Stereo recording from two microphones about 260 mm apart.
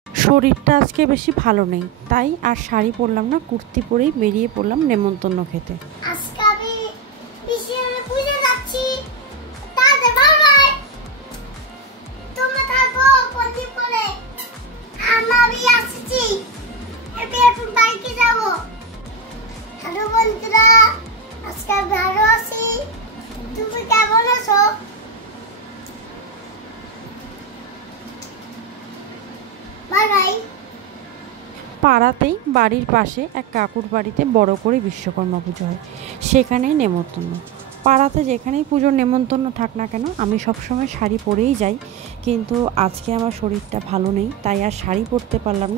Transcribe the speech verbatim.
শরীরটা আজকে বেশি ভালো নেই, তাই আর শাড়ি পরলাম না, কুর্তি পরেই বেরিয়ে পড়লাম নেমন্তন্ন খেতে। আজকে আমি পিসির পূজা যাচ্ছি, তাতে ভালো হয় তোমরা থাকো কুর্তি পরে। আমি আসছি, আমি এখন বাইকে যাব। হ্যালো বন্ধুরা, আজকে ভালো আছি, তুমি কেমন আছো? পাড়াতেই বাড়ির পাশে এক কাকুর বাড়িতে বড় করে বিশ্বকর্মা পুজো হয়, সেখানেই নেমন্তন্ন। পাড়াতে যেখানেই পুজোর নেমন্তন্ন থাক না কেন আমি সবসময় শাড়ি পরেই যাই, কিন্তু আজকে আমার শরীরটা ভালো নেই, তাই আর শাড়ি পরতে পারলাম না।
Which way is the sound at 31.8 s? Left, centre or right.
Right.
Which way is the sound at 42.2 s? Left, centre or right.
Right.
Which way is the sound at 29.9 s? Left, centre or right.
Centre.